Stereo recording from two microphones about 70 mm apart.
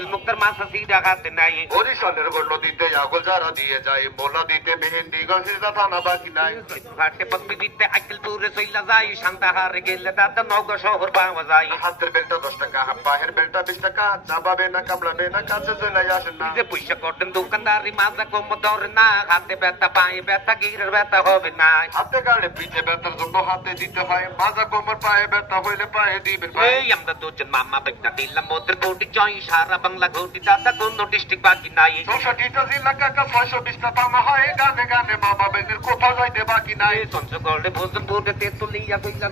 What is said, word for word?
মুক্তার মাছ আছে ডাকাতে নাই বরিশালের গড় দিতে আগল যারা দিয়ে যায় মোলা দিতে মেহেন্দি গঞ্জিদা থানা বাকি নাই ফাটে পত্তি দিতে আইকেল পুরে সইলা যায় শান্তাহার গেলে দাদা নওগাঁ শহর পাওয়া যায় হাতের বেলটা দশ টাকা পায়ের বেলটা বিশ টাকা চাবাবে না কামড়াবে না কাছে চলে আসে না যে পয়সা করতেন দোকানদারি মাজা কম ধরে না হাতে ব্যথা পায়ে ব্যথা গিরের ব্যথা হবে না হাতে গাড়ে পিঠে ব্যথার জন্য হাতে দিতে হয় মাজা কোমর পায়ে ব্যথা হইলে পায়ে দিবেন ভাই এই আমরা দুজন মামা বেগনা দিলাম মোদের কোটি জয় সারা বাংলা ঘটি দাদা কোন ডিস্ট্রিক্ট বাকি নাই চৌষট্টিটা জেলা কাকা ছয়শো বিশটা থানা হয় গানে গানে মামা বেগের কোথাও যাইতে বাকি নাই পঞ্চগড়ে ভোজপুরে তেতুলিয়া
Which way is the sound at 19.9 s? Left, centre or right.
Left.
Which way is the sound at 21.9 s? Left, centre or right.
Right.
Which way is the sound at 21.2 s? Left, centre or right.
Left.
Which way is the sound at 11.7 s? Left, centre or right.
Right.